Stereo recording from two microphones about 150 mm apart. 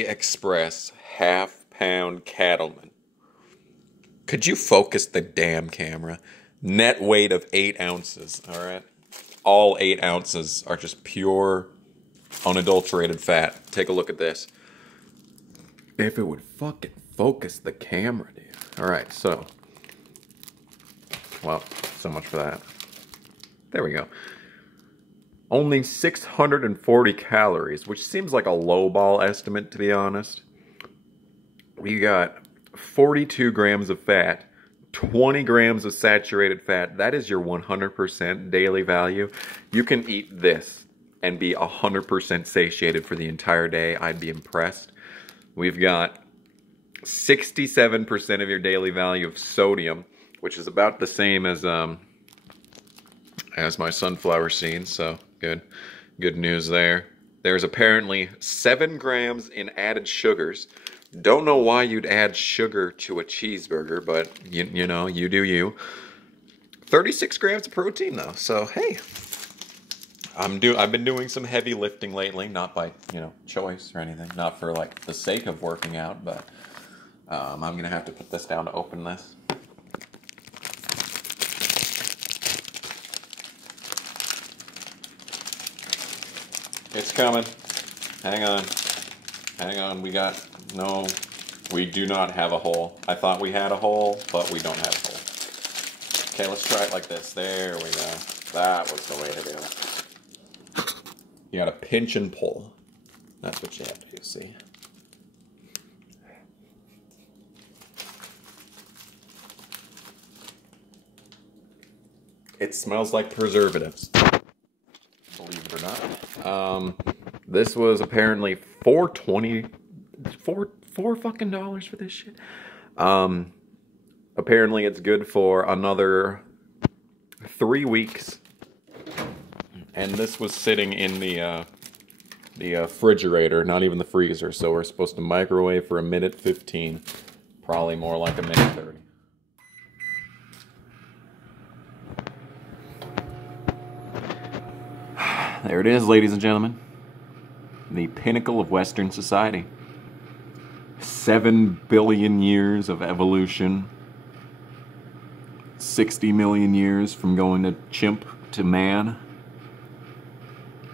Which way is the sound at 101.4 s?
55° left (ahead or behind).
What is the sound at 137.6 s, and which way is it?
Speech, 20° right (ahead or behind).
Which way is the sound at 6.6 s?
15° right (ahead or behind).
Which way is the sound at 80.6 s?
75° left (ahead or behind).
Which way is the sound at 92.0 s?
20° left (ahead or behind).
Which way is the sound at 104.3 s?
35° left (ahead or behind).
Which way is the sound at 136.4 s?
35° right (ahead or behind).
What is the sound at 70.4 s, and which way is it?
Speech, 20° right (ahead or behind).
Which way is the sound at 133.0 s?
40° right (ahead or behind).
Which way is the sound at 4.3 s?
5° right (ahead or behind).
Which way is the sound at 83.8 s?
25° left (ahead or behind).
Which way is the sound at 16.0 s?
15° right (ahead or behind).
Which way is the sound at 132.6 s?
20° right (ahead or behind).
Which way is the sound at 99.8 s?
35° left (ahead or behind).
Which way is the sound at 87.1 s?
15° left (ahead or behind).